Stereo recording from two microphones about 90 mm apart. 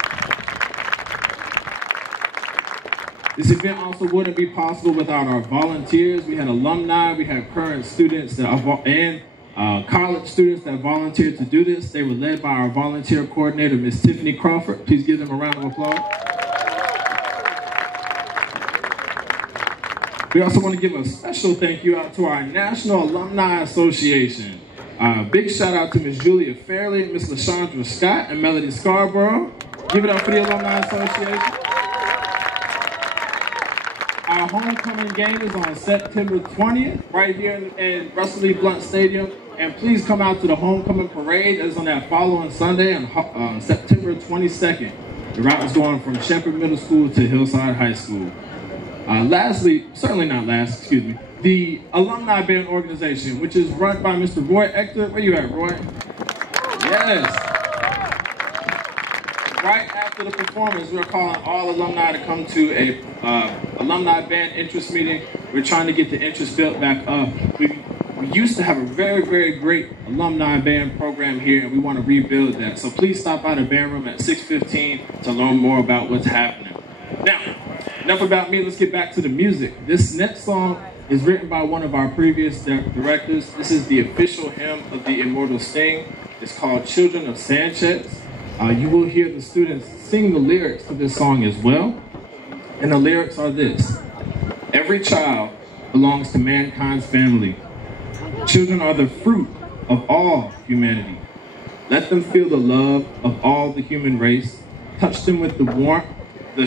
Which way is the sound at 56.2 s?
40° right (ahead or behind).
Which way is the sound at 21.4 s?
45° right (ahead or behind).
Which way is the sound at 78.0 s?
45° right (ahead or behind).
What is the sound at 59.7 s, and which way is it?
Speech, 40° right (ahead or behind).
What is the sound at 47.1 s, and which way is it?
Speech, 45° right (ahead or behind).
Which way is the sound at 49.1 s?
45° right (ahead or behind).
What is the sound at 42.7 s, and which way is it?
Speech, 45° right (ahead or behind).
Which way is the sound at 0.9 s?
45° right (ahead or behind).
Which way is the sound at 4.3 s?
35° right (ahead or behind).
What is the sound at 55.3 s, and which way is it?
Speech, 35° right (ahead or behind).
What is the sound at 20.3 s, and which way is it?
A man's voice, 45° right (ahead or behind).